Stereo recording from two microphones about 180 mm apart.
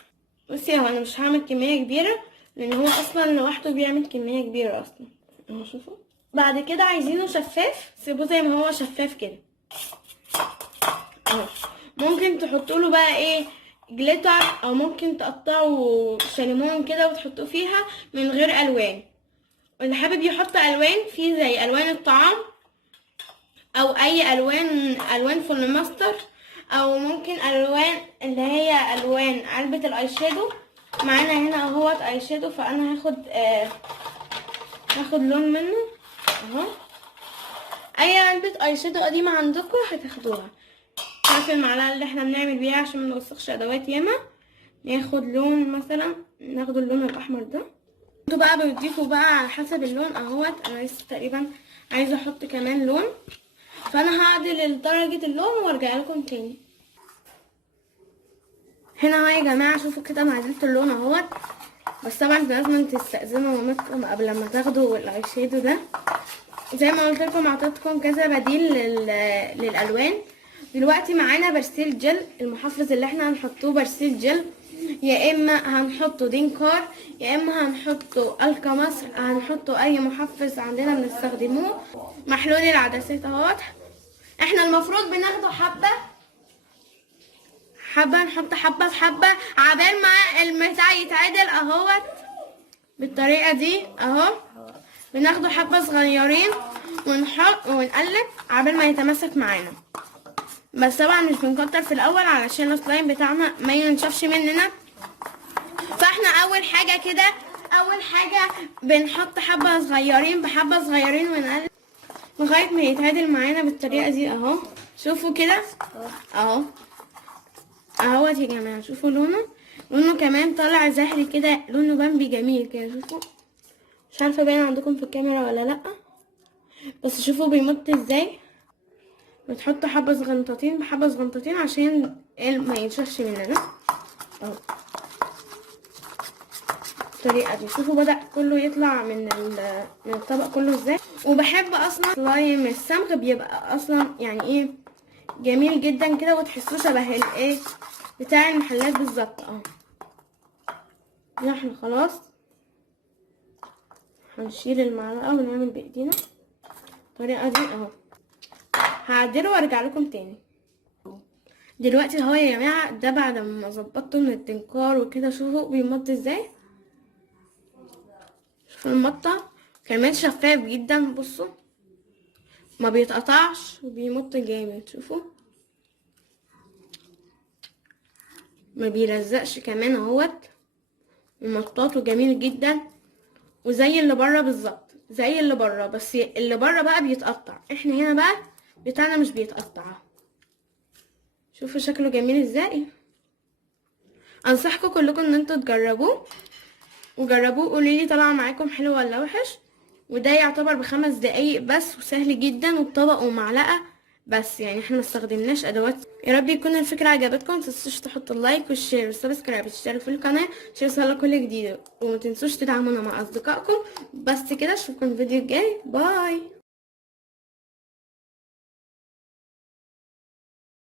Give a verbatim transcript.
بصي هو انا مش هعمل كميه كبيره لان هو اصلا لوحده بيعمل كميه كبيره اصلا اهو شوفوا. بعد كده عايزينه شفاف، سيبوه زي ما هو شفاف كده اهو. ممكن تحطوا له بقى ايه جليتر، او ممكن تقطعوا شاليمون كده وتحطوه فيها من غير الوان. واللي حابب يحط الوان فيه زي الوان الطعام او اي الوان الوان فول ماستر، او ممكن الوان اللي هي الوان علبه الاي شادو. معانا هنا اهوت اي شادو، فانا هاخد آه هاخد لون منه اهو. اي علبه اي شادو قديمه عندكم هتاخدوها. عارف المعلقه اللي احنا بنعمل بيها عشان ما نوسخش ادوات ياما. ناخد لون مثلا، ناخد اللون الاحمر ده. انتوا بقى بتضيفوا بقى على حسب اللون اهوت. انا لسه تقريبا عايزه احط كمان لون، فانا هعدل درجه اللون وارجع لكم تاني. هنا اهو يا جماعه شوفوا كده انا عدلت اللون اهوت. بس طبعا لازم تستأذنوا مامتكم قبل ما تاخدوا الاي شادو ده. زي ما قلت لكم اعطيتكم كذا بديل للالوان. دلوقتي معانا برسيل جل. المحفظ اللي احنا هنحطوه برسيل جل، يا اما هنحطه دينكار، يا اما هنحطه الكا مصر، هنحطه اي محفظ عندنا بنستخدموه. محلول العدسات اهوت. احنا المفروض بناخده حبه حبه، نحط حبه في حبه عبال ما المتاع يتعدل اهوت بالطريقه دي اهو. بناخده حبه صغيرين ونحط ونقلب عبال ما يتماسك معانا. بس طبعا مش بنكتر في الاول علشان السلايم بتاعنا ما ينشفش مننا. فاحنا اول حاجه كده اول حاجه بنحط حبه صغيرين بحبه صغيرين ونقلب لغايه ما يتعدل معانا بالطريقه دي اهو. شوفوا كده اهو اهوت يا جماعه. شوفوا لونه لونه كمان طالع زهري كده، لونه بامبي جميل كده. شوفوا مش عارفه باين عندكم في الكاميرا ولا لا، بس شوفوا بيمط ازاي. بتحطوا حبه صغنطتين بحبه صغنطتين عشان ما ينشفش مننا اهو بالطريقه دي. شوفوا بدأ كله يطلع من من الطبق كله ازاي. وبحب اصلا سلايم الصمغ بيبقى اصلا يعني ايه جميل جدا كده، وتحسوه شبه الايه بتاع المحلات بالظبط اهو. احنا خلاص هنشيل المعلقه ونعمل بايدينا الطريقه دي اهو. هعدله وارجع لكم تاني. دلوقتي اهو يا جماعه ده بعد ما ظبطته من التنكار وكده. شوفوا بيمط ازاي. شوفوا المطه كمان شفاف جدا. بصوا ما بيتقطعش وبيمط جامد. شوفوا ما بيلزقش كمان اهوت. ومطاطه جميل جدا وزي اللي بره بالظبط زي اللي بره، بس اللي بره بقى بيتقطع. احنا هنا بقى بتاعنا مش بيتقطع. شوفوا شكله جميل ازاي. انصحكم كلكم ان انتوا تجربوه وجربوه قولوا لي طلع معاكم حلو ولا وحش. وده يعتبر بخمس دقايق بس وسهل جدا وبطبق ومعلقه بس، يعني احنا ما استخدمناش ادوات. يا رب يكون الفكره عجبتكم. ما تنسوش تحطوا اللايك والشير والسبسكرايب وتشتركوا في القناه عشان يوصلكوا كل جديد، وما تنسوش تدعمونا مع اصدقائكم. بس كده اشوفكم في الفيديو الجاي. باي.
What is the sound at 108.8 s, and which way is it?
A woman's voice, 90° right.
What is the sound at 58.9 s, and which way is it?
Speech, 90° right.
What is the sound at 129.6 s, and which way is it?
Speech, 75° right (ahead or behind).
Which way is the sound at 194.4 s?
90° right.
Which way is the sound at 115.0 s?
90° right.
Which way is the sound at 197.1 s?
90° right.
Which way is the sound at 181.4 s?
85° right.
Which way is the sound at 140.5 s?
70° right (ahead or behind).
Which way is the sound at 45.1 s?
65° right (ahead or behind).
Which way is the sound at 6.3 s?
35° right (ahead or behind).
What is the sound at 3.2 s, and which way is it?
A woman's voice, 65° right (ahead or behind).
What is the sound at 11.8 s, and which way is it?
A woman's voice, 50° right (ahead or behind).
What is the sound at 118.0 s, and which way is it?
A woman's voice, 75° right (ahead or behind).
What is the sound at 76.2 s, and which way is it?
A woman's voice, 80° right.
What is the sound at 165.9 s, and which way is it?
Speech, 50° right (ahead or behind).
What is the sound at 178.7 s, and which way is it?
A woman's voice, 90° right.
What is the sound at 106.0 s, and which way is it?
A woman's voice, 75° right (ahead or behind).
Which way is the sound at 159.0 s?
75° right (ahead or behind).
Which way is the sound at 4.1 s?
40° right (ahead or behind).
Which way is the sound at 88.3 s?
85° right.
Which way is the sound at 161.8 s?
80° right.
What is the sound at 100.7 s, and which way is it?
A woman's voice, 85° right.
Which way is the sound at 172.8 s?
85° right.